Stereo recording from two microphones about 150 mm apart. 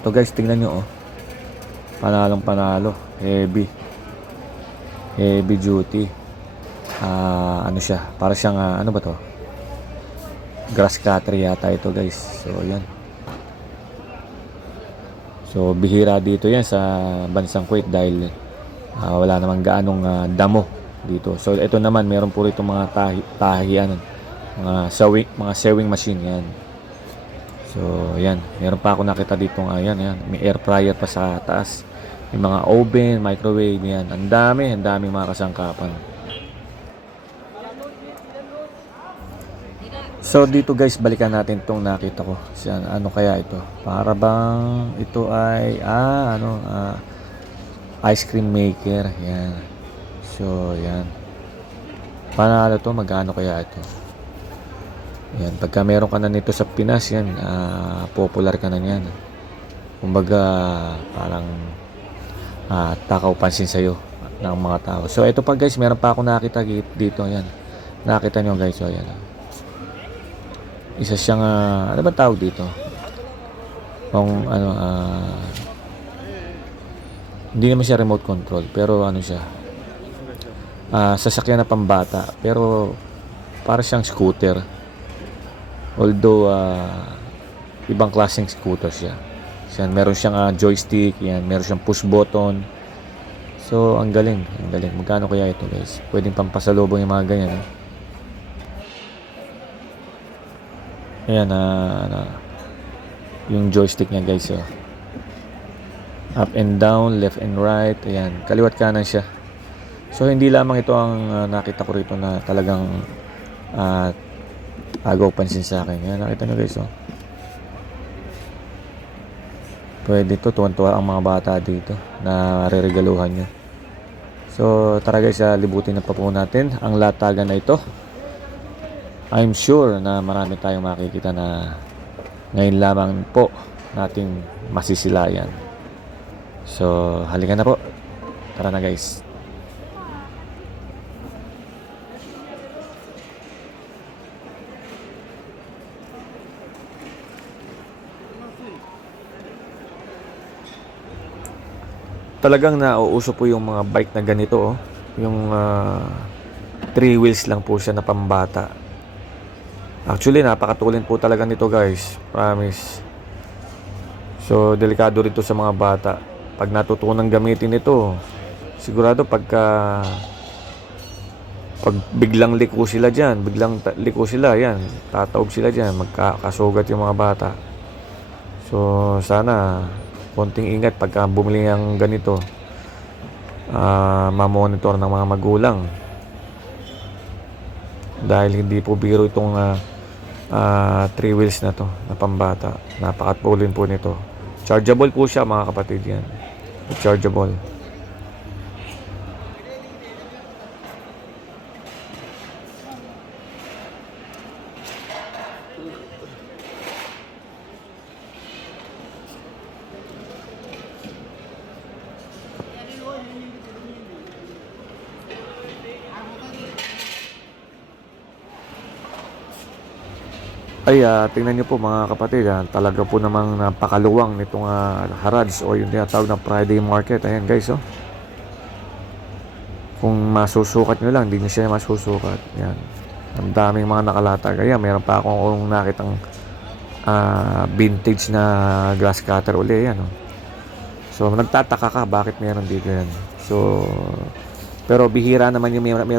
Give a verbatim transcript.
So guys, tingnan nyo oh. Panalong panalo. Heavy. Heavy duty. Uh, ano siya? Para siyang, uh, ano ba to? Grass cutter yata ito guys. So yan. So bihira dito yan sa bansang Kuwait dahil uh, wala namang gaanong uh, damo dito. So ito naman, meron po rito mga tahi, tahi ano, mga sewing, mga sewing machine yan. So yan, meron pa ako nakita dito ng ayan, yan. May air fryer pa sa taas. May mga oven, microwave yan. Ang dami, ang dami mga kasangkapan. So dito guys, balikan natin tong nakita ko. Siyan, ano kaya ito? Para bang ito ay ah ano, ah, ice cream maker, yan. So yan. Panalo to, magkano kaya ito? Yan, pagka meron ka na nito sa Pinas, yan, uh, popular ka na niyan. Kumbaga, parang uh, takaw pansin sa'yo ng mga tao. So, ito pa guys, meron pa ako nakita dito, yan. Nakita nyo guys, so yan. Isa siyang, uh, ano ba tawag dito? Kung, ano, uh, hindi naman siya remote control, pero ano siya, uh, sasakyan na pambata, pero para siyang scooter. Although uh, ibang klaseng scooter siya. Yan, meron siyang uh, joystick, yan, meron siyang push button. So ang galing, ang galing. Magkano kaya ito guys? Pwedeng pampasalubong yung mga ganyan. Eh? Ayan, uh, ano, yung joystick niya guys. Oh. Up and down, left and right. Ayan, kaliwat kanan siya. So hindi lamang ito ang uh, nakita ko rito na talagang uh, agaw pansin sa akin. Yan, nakita nyo guys oh. Pwede to, tuwan-tuwa ang mga bata dito na re-regaluhan nyo. So tara guys, uh, libutin na pa po natin ang latagan na ito. I'm sure na marami tayong makikita na ngayon lamang po nating masisilayan. So halika na po, tara na guys. Talagang nauuso po yung mga bike na ganito oh. Yung uh, three wheels lang po siya na pambata. Actually napakatulin po talaga nito guys, promise. So delikado rito sa mga bata. Pag natutunang gamitin ito, sigurado pagka pag biglang liko sila dyan, biglang liko sila yan, tataob sila dyan, magkakasugat yung mga bata. So sana konting ingat pagka bumili ng ganito, uh, mamonitor ng mga magulang dahil hindi po biro itong uh, uh, three wheels na to na pambata. Napakatulin po nito. Chargeable po siya mga kapatid, yan, chargeable. Ay, uh, tingnan nyo po mga kapatid, uh, talaga po namang napakaluwang nitong uh, Harrods o yung tinatawag na Friday Market. Ayan guys oh. Kung masusukat nyo lang, hindi nyo siya masusukat. Yan, ang daming mga nakalatag. Ayan, meron pa akong nakitang uh, vintage na grass cutter uli. Ayan oh. So nagtataka ka bakit meron dito yan. So pero bihira naman yung meron, meron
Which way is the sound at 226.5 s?
10° right (ahead or behind).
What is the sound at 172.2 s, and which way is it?
Speech, 5° right (ahead or behind).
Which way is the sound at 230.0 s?
25° right (ahead or behind).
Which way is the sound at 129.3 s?
30° right (ahead or behind).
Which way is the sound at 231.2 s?
25° right (ahead or behind).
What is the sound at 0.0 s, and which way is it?
Speech, 20° right (ahead or behind).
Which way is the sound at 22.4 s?
25° right (ahead or behind).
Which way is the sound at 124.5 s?
20° right (ahead or behind).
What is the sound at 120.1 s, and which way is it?
Speech, 20° right (ahead or behind).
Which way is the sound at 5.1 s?
25° right (ahead or behind).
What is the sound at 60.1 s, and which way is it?
Speech, 25° right (ahead or behind).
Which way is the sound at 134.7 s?
30° right (ahead or behind).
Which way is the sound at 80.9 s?
35° right (ahead or behind).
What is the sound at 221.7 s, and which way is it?
Speech, 25° right (ahead or behind).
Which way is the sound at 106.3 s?
30° right (ahead or behind).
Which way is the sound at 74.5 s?
35° right (ahead or behind).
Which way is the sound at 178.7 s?
15° right (ahead or behind).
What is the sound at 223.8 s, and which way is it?
Speech, 25° right (ahead or behind).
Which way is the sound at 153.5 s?
20° right (ahead or behind).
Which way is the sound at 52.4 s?
25° right (ahead or behind).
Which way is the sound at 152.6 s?
5° right (ahead or behind).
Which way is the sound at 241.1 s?
25° right (ahead or behind).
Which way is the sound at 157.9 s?
20° right (ahead or behind).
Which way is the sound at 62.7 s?
30° right (ahead or behind).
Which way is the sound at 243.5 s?
35° right (ahead or behind).